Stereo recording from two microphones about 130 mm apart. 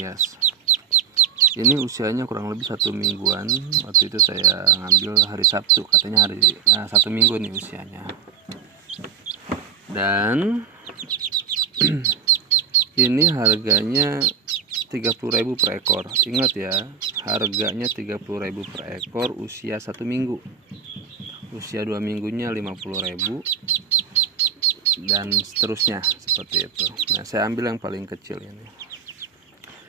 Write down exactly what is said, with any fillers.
Yes. Ini usianya kurang lebih satu mingguan. Waktu itu saya ngambil hari Sabtu, katanya hari eh, satu minggu nih usianya. Dan ini harganya tiga puluh ribu per ekor. Ingat ya, harganya tiga puluh ribu per ekor, usia satu minggu. Usia dua minggunya lima puluh ribu, dan seterusnya seperti itu. Nah, saya ambil yang paling kecil ini.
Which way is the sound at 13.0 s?
15° right (ahead or behind).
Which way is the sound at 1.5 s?
15° right (ahead or behind).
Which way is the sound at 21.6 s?
25° right (ahead or behind).